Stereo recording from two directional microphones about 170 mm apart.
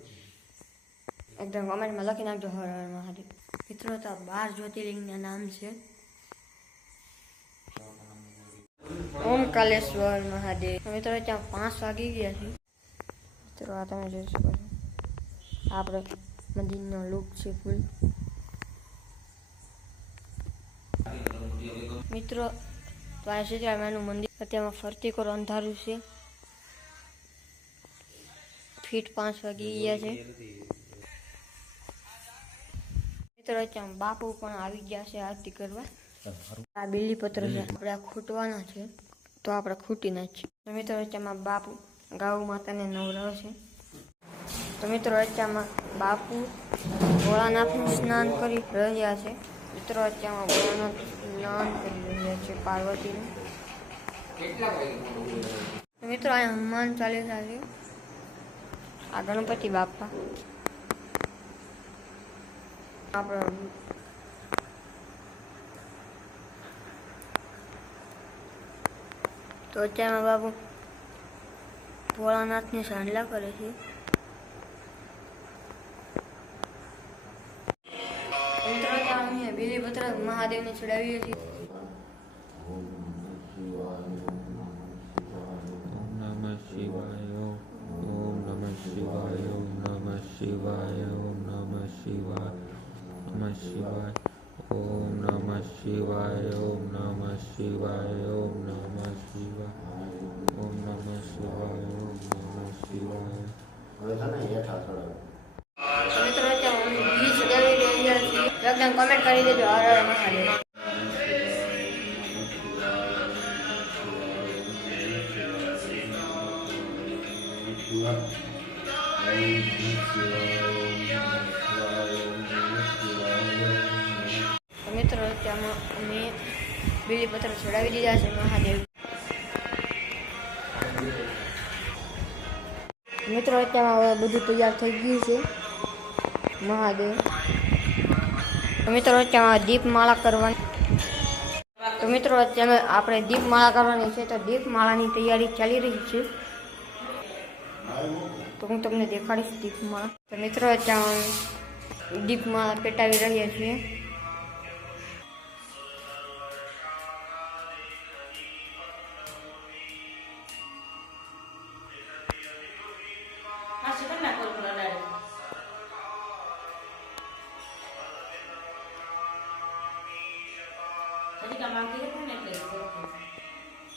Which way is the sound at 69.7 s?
Centre (ahead or behind).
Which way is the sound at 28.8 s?
5° left (ahead or behind).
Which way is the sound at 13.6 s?
5° right (ahead or behind).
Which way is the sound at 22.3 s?
Centre (ahead or behind).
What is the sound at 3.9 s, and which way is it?
A woman's voice, 10° left (ahead or behind).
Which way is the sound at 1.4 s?
Centre (ahead or behind).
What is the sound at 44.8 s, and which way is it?
Speech, centre (ahead or behind).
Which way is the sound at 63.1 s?
Centre (ahead or behind).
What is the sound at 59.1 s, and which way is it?
Speech, centre (ahead or behind).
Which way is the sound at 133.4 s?
15° right (ahead or behind).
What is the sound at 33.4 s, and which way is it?
A woman's voice, 5° right (ahead or behind).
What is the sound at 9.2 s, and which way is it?
A woman's voice, centre (ahead or behind).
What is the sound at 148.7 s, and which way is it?
A woman's voice, 10° right (ahead or behind).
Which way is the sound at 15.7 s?
10° right (ahead or behind).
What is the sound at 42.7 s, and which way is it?
Speech, 10° right (ahead or behind).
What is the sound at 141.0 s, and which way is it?
Music, 10° right (ahead or behind).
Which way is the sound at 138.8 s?
Centre (ahead or behind).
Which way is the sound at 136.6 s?
20° right (ahead or behind).